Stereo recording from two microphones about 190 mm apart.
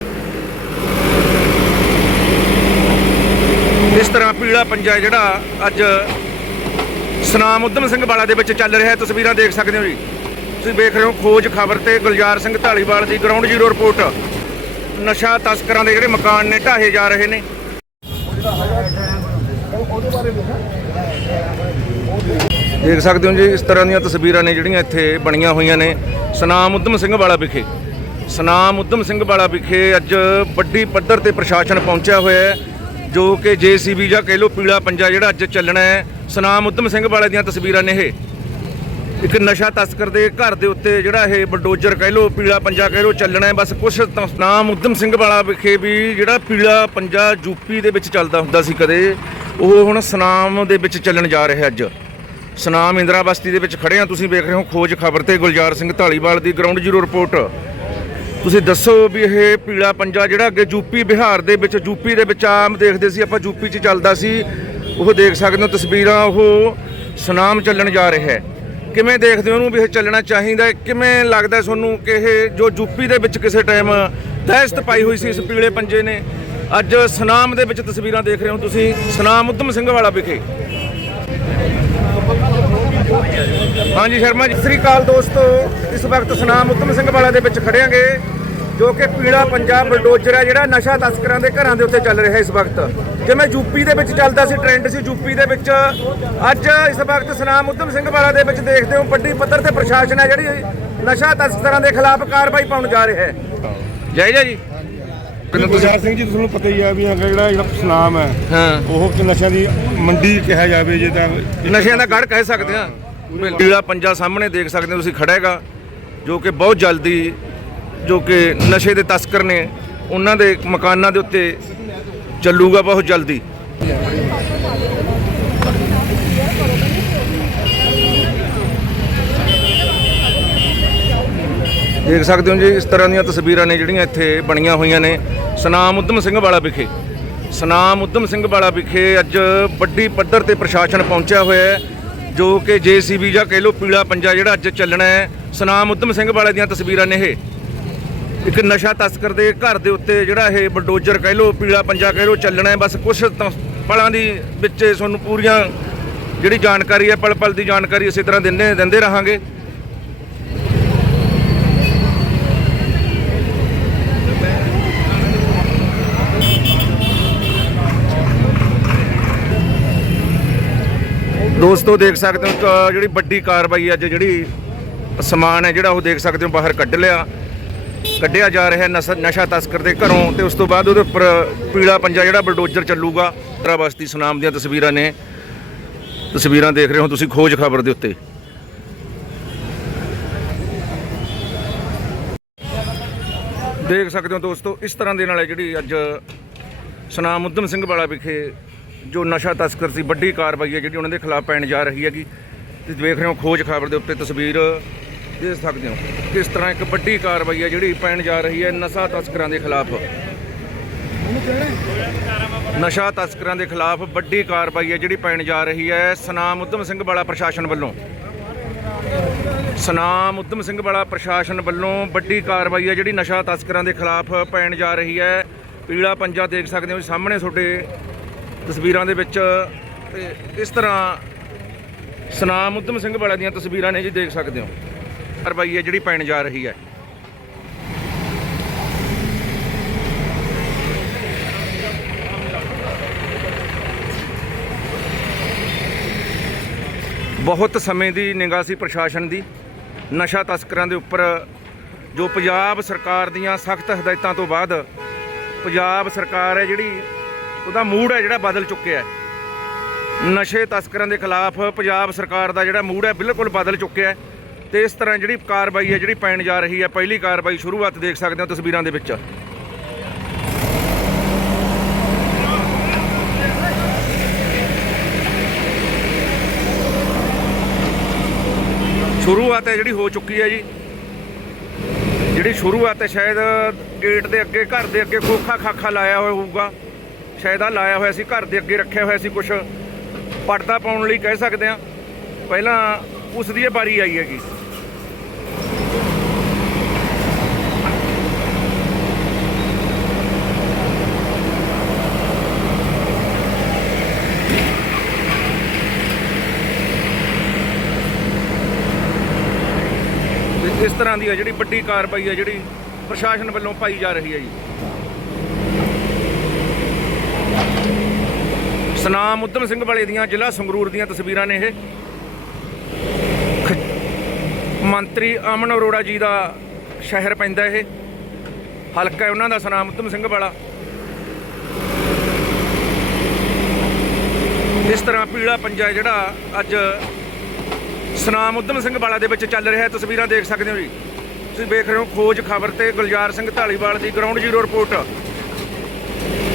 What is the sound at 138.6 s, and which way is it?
Speech, 10° right (ahead or behind).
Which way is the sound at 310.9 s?
5° left (ahead or behind).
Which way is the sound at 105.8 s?
45° right (ahead or behind).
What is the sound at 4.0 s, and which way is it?
Speech, centre (ahead or behind).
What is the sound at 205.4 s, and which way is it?
Speech, 20° left (ahead or behind).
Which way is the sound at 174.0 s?
20° left (ahead or behind).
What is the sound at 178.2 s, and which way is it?
A man's voice, centre (ahead or behind).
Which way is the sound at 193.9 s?
10° left (ahead or behind).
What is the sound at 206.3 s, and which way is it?
Speech, 10° left (ahead or behind).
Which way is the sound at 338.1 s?
Centre (ahead or behind).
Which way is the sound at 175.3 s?
Centre (ahead or behind).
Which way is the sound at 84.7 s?
5° right (ahead or behind).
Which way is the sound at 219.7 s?
Centre (ahead or behind).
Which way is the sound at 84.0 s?
10° left (ahead or behind).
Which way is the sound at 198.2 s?
15° right (ahead or behind).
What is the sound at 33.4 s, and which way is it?
Speech, centre (ahead or behind).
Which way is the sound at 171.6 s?
10° left (ahead or behind).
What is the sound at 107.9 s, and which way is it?
A man's voice, 15° right (ahead or behind).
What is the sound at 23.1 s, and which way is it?
A man's voice, 15° right (ahead or behind).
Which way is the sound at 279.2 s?
5° left (ahead or behind).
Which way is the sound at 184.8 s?
5° right (ahead or behind).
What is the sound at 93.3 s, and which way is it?
A man's voice, 10° right (ahead or behind).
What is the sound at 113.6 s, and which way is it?
Speech, 5° left (ahead or behind).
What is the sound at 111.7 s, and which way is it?
A man's voice, 10° right (ahead or behind).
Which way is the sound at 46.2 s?
5° left (ahead or behind).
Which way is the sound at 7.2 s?
Centre (ahead or behind).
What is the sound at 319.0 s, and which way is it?
Speech, centre (ahead or behind).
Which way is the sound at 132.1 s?
15° right (ahead or behind).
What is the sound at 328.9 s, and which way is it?
Speech, 5° left (ahead or behind).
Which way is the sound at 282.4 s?
Centre (ahead or behind).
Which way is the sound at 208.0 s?
10° left (ahead or behind).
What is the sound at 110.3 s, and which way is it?
Speech, 65° right (ahead or behind).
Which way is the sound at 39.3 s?
10° left (ahead or behind).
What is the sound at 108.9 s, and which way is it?
Speech, 40° right (ahead or behind).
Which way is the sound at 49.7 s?
10° right (ahead or behind).